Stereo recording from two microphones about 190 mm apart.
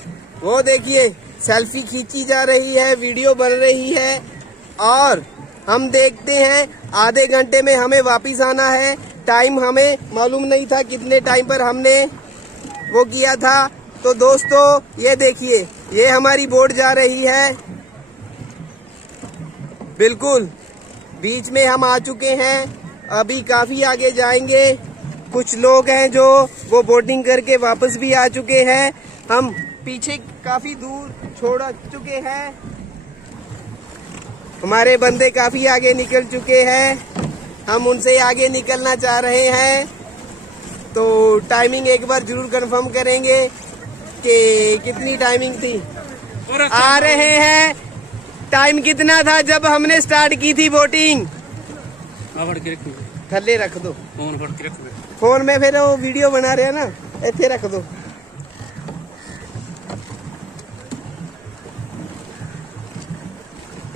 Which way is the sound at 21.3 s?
15° left (ahead or behind).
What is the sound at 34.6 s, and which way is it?
Speech, 15° left (ahead or behind).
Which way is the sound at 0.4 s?
20° left (ahead or behind).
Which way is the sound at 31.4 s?
25° right (ahead or behind).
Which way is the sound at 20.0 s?
15° left (ahead or behind).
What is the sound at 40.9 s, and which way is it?
Speech, 20° left (ahead or behind).